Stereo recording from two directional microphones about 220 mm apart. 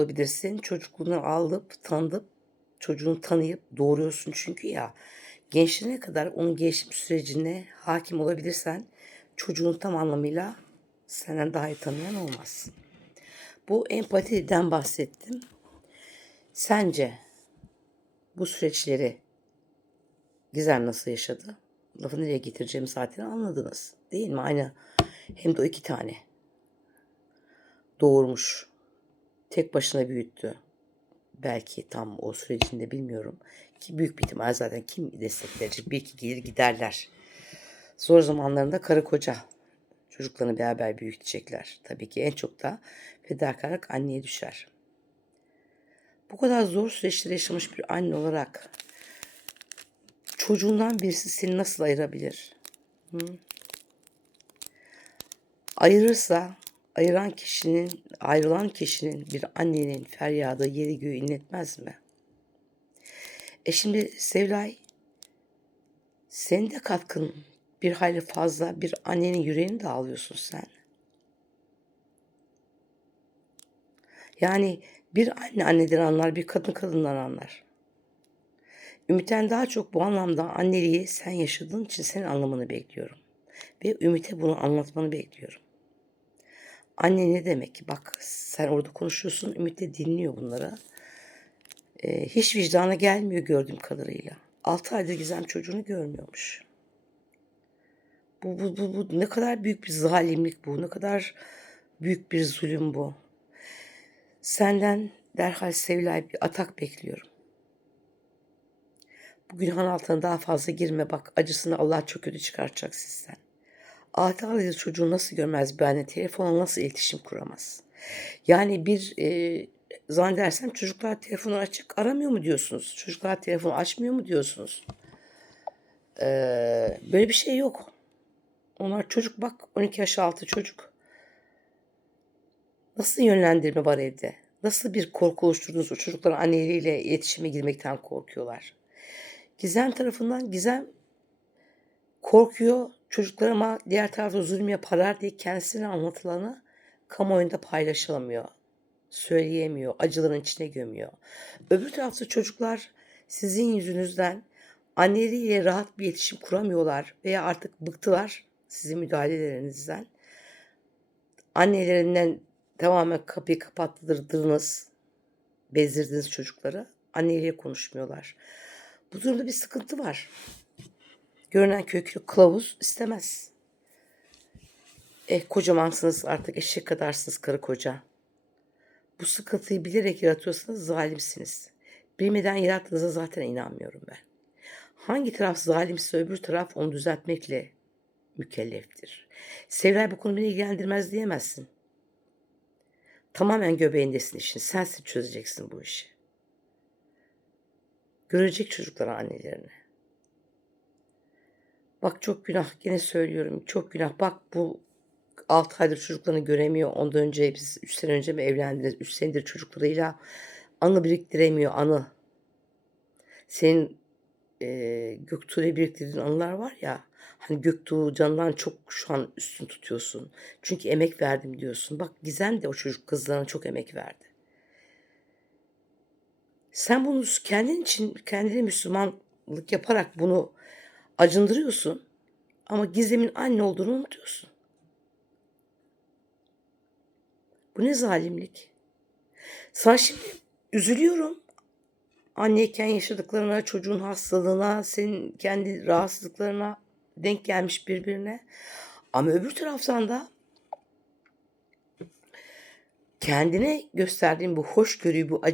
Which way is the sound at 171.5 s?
Centre (ahead or behind).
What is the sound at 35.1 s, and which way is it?
Speech, centre (ahead or behind).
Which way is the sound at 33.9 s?
10° right (ahead or behind).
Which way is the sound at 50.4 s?
Centre (ahead or behind).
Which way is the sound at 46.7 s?
Centre (ahead or behind).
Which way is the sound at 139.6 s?
Centre (ahead or behind).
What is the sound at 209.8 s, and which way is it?
Speech, 5° right (ahead or behind).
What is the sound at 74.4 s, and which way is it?
Speech, centre (ahead or behind).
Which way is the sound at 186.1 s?
5° right (ahead or behind).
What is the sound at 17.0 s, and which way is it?
Speech, centre (ahead or behind).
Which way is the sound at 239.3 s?
5° right (ahead or behind).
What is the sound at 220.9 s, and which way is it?
Speech, 5° right (ahead or behind).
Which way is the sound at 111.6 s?
Centre (ahead or behind).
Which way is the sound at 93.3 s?
Centre (ahead or behind).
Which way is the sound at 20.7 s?
Centre (ahead or behind).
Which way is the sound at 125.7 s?
Centre (ahead or behind).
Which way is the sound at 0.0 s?
5° left (ahead or behind).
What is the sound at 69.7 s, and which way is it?
Speech, centre (ahead or behind).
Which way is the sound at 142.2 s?
5° right (ahead or behind).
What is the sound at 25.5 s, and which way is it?
Speech, centre (ahead or behind).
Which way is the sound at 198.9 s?
5° right (ahead or behind).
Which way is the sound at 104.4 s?
Centre (ahead or behind).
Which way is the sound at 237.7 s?
5° right (ahead or behind).